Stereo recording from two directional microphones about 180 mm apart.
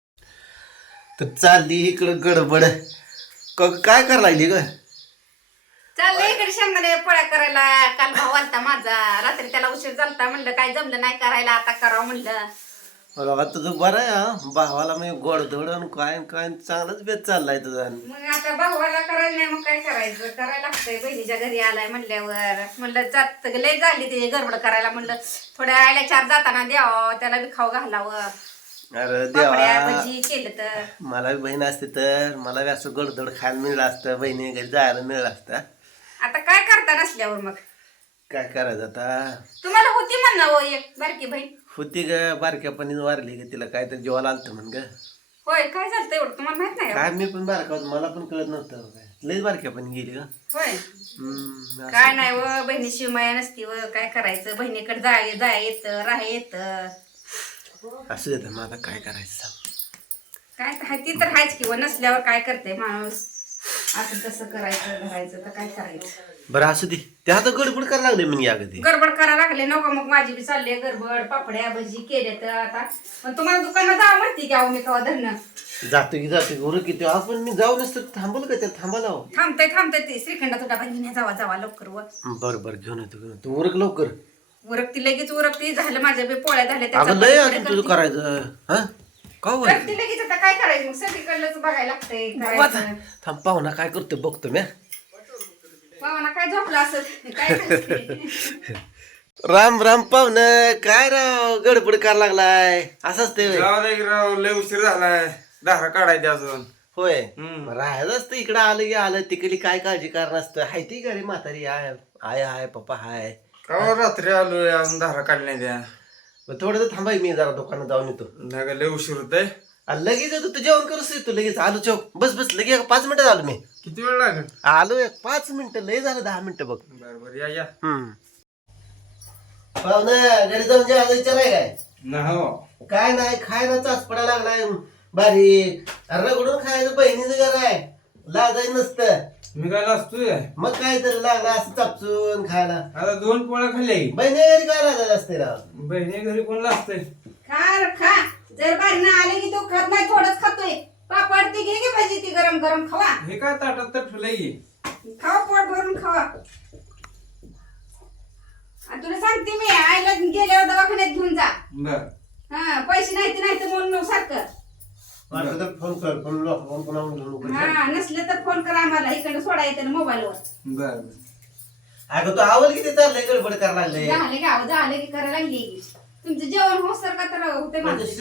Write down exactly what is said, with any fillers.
तर चालली इकडं गडबड. काय करायला लागली ग? चालले इकडे शेंगदाणे पोळ्या करायला. काल भाऊ आलता माझा, रात्री त्याला उशीर झालता, म्हणलं काय जमलं नाही करायला, आता करावं म्हणलं. बघा तुझं बरं आहे, भावाला मी गोडधोड काय काय चांगलाच बेत चाललाय तुझा. मग आता भावाला करायला नाही मग काय करायचं, करायला लागतंय. बहिणीच्या घरी आलाय म्हणल्यावर म्हणलं जात लय झाली ते गडबड करायला, म्हणलं थोड्या आयला चार जाताना द्यावं, त्याला बी खाऊ घालावं. अरे देवा, केलं तर मला बी बहीण असते तर मला बी असं गोडधोड खायला मिळलं असतं, बहिणी घरी जायला मिळलं असतं. आता काय करता नसल्यावर मग काय करायचं आता. तुम्हाला होती म्हणणं एक बारकी बहीण होती ग, बारक्यापणी वारली ग, तिला काहीतरी जेवायला आलतं म्हण ग. होय, काय झालं एवढं तुम्हाला माहित नाही? काय मी पण बारका होतो, मला पण कळत नव्हतं. काय लईच बारक्यापणी गेली ग. होय, काय नाही व, बहिणीशी माया नसती व, काय करायचं, बहिणीकडे जाय जाय येत राह येत असं येतं. मग आता काय करायचं, काय ती तर हायच किंवा नसल्यावर काय करते माणूस, असं तसं करायचं धरायचं तर काय करायचं. बरं असू दे, ते आता गडबड करायला लागले मग या गती गडबड करायला लागले नका. मग माझी बी चालली गडबड, पापड्या भजी केले तर आता. पण तुम्हाला दुकानात जावं म्हणते की अहो मी कवा धरणं जातो की जातो गुरु किती आपण मी जाऊ नसतं थांबल का, त्या थांबायला थांबतय थांबतय ते श्रीखंडा तुला बहिणी जावा जावा लवकर व. बरं बरं घेऊन येतो घेऊन तू उरक लवकर. उरकती लगेच उरकती, झालं माझ्या बी पोळ्या झाल्या तुझं करायचं. हा करते लगेच, आता काय करायचं मग सगळीकडलंच बघायला लागतंय. थांब पाहुणा काय करतो बघतो मी. पाहुणा काय झोपला असत काय. राम राम पाहुणं, काय राव गडबड करायला लागलाय असंच ते राव, लय उशीर झालाय, दारा काढायचे अजून. होय, राहायचं असतं इकडं आलं की आलं, तिकडली काय काळजी कारण असतं. हाय ती घरी म्हातारी आय आय हाय पप्पा हाय. रात्री आलोय अजून दारा काढल्या द्या. थोडं थांबाय, मी जरा दुकानात जाऊन येतो. नाही लय उशीर होतय. लगेच येतो, तू जेवण करूच येतो लगेच. आलो चौक बस बस लगेच पाच मिनिटं झालो मी. किती वेळ लागेल? आलो एक पाच मिनिटं, लय झालं दहा मिनिटं बघ. बरोबर या या. हम्म पाहुणं घरी जाऊन जेवायला विचाराय काय? नाही काय नाही, खायला चाच पडायला लागलाय बारीक. रगडून खायचं बहिणीचं घर आहे, लाजायचं नसतं. मी काय लाजतोय मग काय तर लागला असं चापचून खायला. आता दोन पोळ्या खाल्ले, बहिणी घरी काय लाजायचं असते राव. बहिणी घरी कोण लाजतंय? खा खा, जर बाहेर आले की तो खात नाही, थोडंच खातोय. पापड ती घे घे भाजी, ती गरम गरम खावा. हे काय ताटात तर ठुलई, खावा पोट भरून खावा. तुला सांगते मी, आईला गेल्यावर दवाखान्यात घेऊन जा. बर हा, पैसे नाही नाही तर म्हणून सारखं फोन कर. हा नसलं तर फोन करा आम्हाला, इकडे सोडा येते ना मोबाईलवर. बर अगं तू आवड किती चाललंय गडबड करायला लागले. झाले गाव झाले की करायला लागली. तुमचं जेवण हो सर का तर होते माझं.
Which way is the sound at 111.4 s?
5° right (ahead or behind).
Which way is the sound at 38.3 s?
15° right (ahead or behind).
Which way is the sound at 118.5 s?
15° left (ahead or behind).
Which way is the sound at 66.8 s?
5° right (ahead or behind).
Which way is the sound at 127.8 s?
5° right (ahead or behind).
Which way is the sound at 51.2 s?
20° right (ahead or behind).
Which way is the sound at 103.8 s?
10° left (ahead or behind).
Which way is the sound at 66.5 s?
5° right (ahead or behind).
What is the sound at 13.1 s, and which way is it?
Speech, 20° right (ahead or behind).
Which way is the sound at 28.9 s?
15° right (ahead or behind).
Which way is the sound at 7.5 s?
15° left (ahead or behind).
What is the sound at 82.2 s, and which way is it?
Speech, 10° right (ahead or behind).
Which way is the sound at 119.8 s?
5° right (ahead or behind).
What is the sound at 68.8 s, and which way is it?
A woman's voice, 15° left (ahead or behind).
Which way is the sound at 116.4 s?
5° right (ahead or behind).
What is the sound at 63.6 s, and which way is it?
Cricket, 10° right (ahead or behind).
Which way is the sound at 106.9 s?
5° right (ahead or behind).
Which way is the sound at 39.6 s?
10° left (ahead or behind).